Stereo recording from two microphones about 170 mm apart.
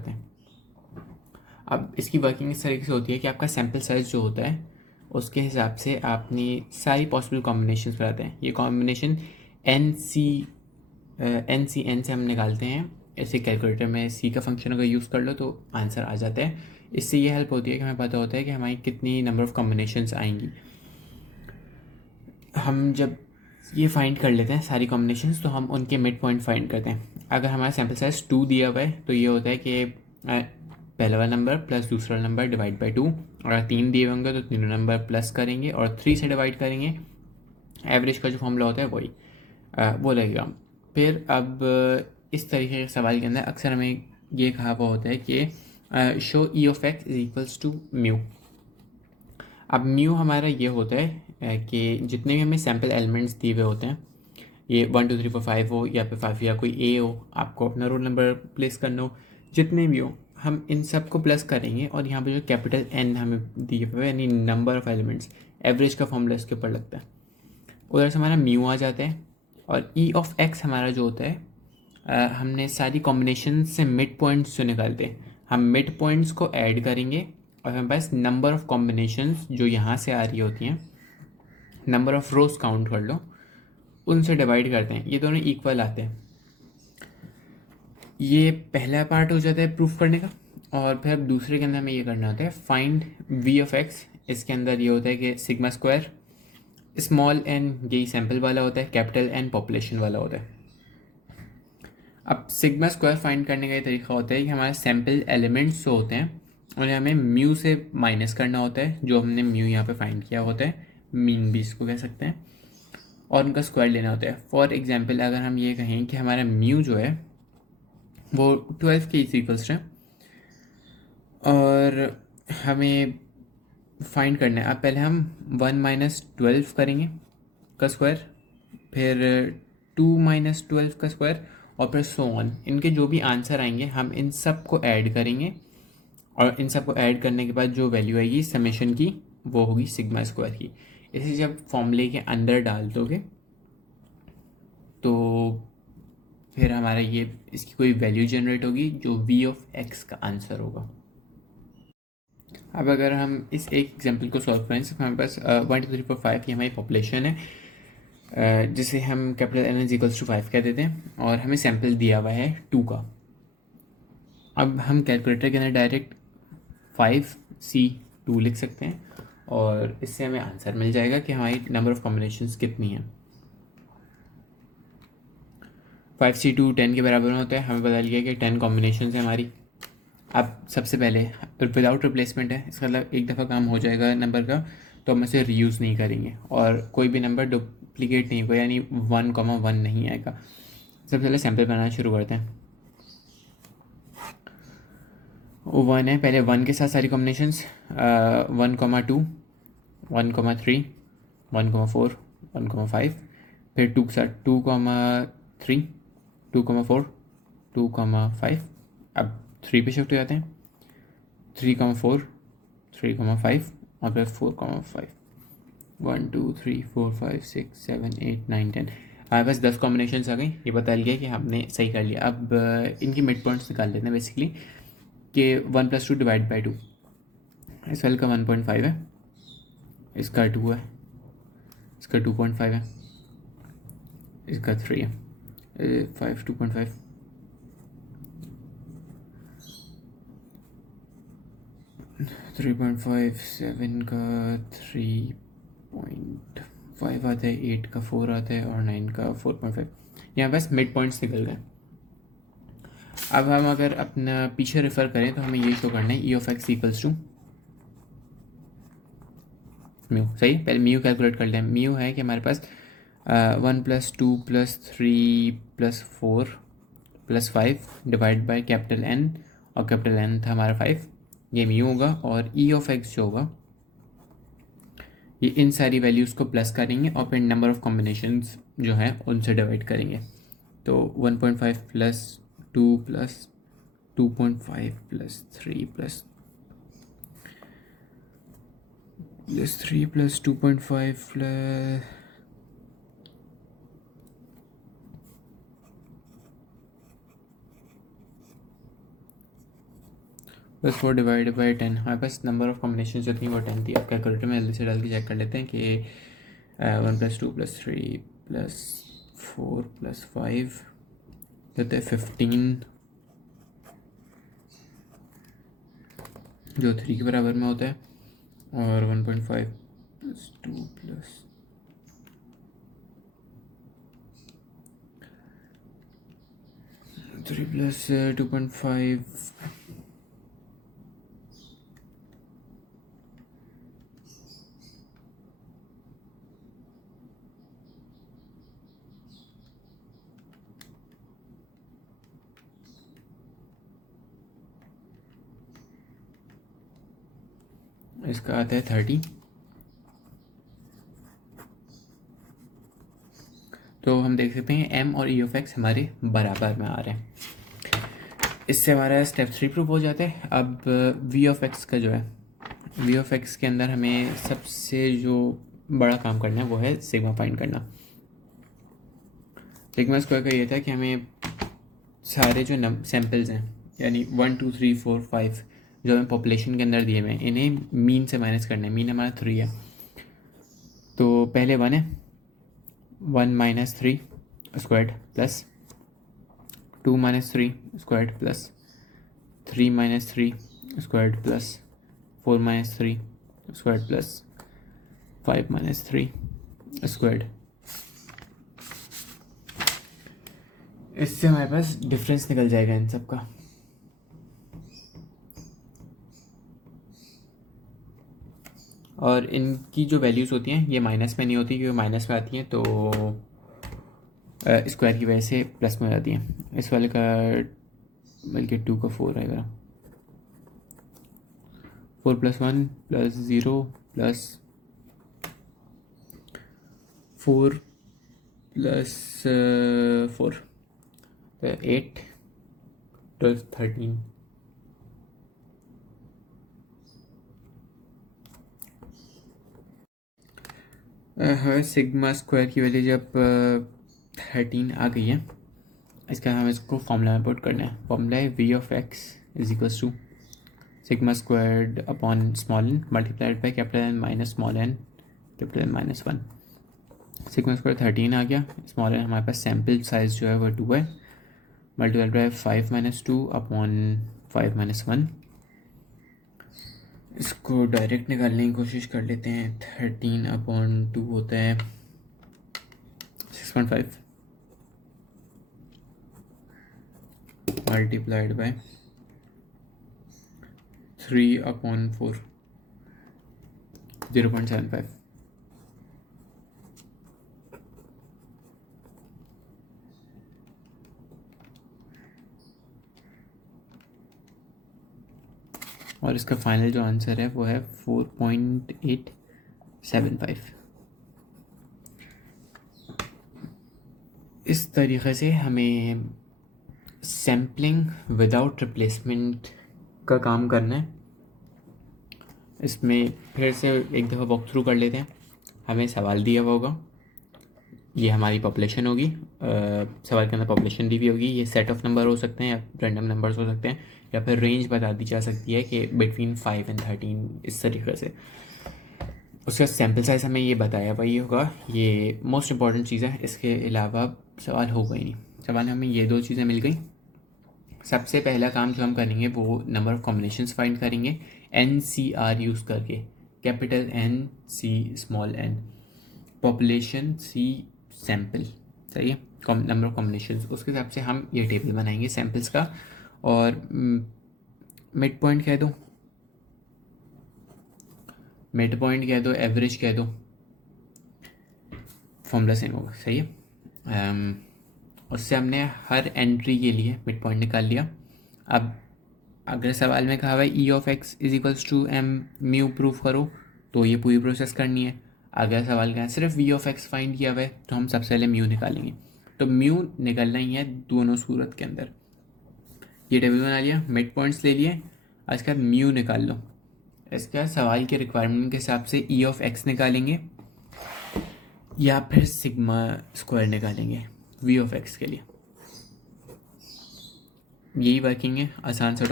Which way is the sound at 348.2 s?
45° left (ahead or behind).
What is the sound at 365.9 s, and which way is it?
Speech, 50° left (ahead or behind).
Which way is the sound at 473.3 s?
65° left (ahead or behind).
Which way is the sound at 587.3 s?
50° left (ahead or behind).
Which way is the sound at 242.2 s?
60° left (ahead or behind).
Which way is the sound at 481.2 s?
75° left (ahead or behind).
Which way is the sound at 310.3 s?
60° left (ahead or behind).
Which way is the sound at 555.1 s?
75° left (ahead or behind).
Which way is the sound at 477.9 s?
70° left (ahead or behind).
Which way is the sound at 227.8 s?
50° left (ahead or behind).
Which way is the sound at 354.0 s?
70° left (ahead or behind).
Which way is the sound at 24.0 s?
40° left (ahead or behind).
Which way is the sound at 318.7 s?
75° left (ahead or behind).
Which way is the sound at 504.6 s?
60° left (ahead or behind).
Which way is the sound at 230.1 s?
55° left (ahead or behind).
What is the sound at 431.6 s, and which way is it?
Speech, 40° left (ahead or behind).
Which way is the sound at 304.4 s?
60° left (ahead or behind).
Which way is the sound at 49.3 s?
40° left (ahead or behind).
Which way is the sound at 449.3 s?
50° left (ahead or behind).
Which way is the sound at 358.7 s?
55° left (ahead or behind).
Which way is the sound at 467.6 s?
60° left (ahead or behind).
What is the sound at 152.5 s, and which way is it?
Speech, 60° left (ahead or behind).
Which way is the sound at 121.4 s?
70° left (ahead or behind).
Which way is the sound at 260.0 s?
60° left (ahead or behind).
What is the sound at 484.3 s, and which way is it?
Speech, 65° left (ahead or behind).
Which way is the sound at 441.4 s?
70° left (ahead or behind).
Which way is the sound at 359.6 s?
50° left (ahead or behind).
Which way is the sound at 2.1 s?
25° left (ahead or behind).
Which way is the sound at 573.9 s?
80° left.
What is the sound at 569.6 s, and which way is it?
Speech, 75° left (ahead or behind).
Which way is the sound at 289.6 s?
75° left (ahead or behind).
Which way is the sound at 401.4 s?
20° left (ahead or behind).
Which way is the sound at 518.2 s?
35° left (ahead or behind).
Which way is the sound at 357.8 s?
50° left (ahead or behind).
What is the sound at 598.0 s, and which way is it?
Speech, 65° left (ahead or behind).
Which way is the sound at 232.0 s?
55° left (ahead or behind).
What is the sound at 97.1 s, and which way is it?
Speech, 55° left (ahead or behind).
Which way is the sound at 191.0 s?
45° left (ahead or behind).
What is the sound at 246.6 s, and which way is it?
Speech, 65° left (ahead or behind).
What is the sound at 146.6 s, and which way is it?
Speech, 65° left (ahead or behind).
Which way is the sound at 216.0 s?
55° left (ahead or behind).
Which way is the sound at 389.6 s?
50° left (ahead or behind).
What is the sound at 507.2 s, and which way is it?
Speech, 50° left (ahead or behind).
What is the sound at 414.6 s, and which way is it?
Speech, 60° left (ahead or behind).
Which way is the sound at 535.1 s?
60° left (ahead or behind).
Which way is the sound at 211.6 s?
55° left (ahead or behind).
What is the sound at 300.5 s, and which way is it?
Speech, 70° left (ahead or behind).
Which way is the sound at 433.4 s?
30° left (ahead or behind).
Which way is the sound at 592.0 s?
65° left (ahead or behind).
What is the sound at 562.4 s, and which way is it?
Speech, 65° left (ahead or behind).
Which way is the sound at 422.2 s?
50° left (ahead or behind).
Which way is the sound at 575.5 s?
60° left (ahead or behind).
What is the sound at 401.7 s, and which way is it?
Speech, 35° left (ahead or behind).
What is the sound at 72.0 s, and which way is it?
Speech, 60° left (ahead or behind).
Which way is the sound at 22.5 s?
35° left (ahead or behind).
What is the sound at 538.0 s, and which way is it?
Speech, 50° left (ahead or behind).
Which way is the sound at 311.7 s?
65° left (ahead or behind).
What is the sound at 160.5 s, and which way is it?
Speech, 60° left (ahead or behind).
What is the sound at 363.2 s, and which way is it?
Speech, 70° left (ahead or behind).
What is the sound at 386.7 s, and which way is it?
Speech, 50° left (ahead or behind).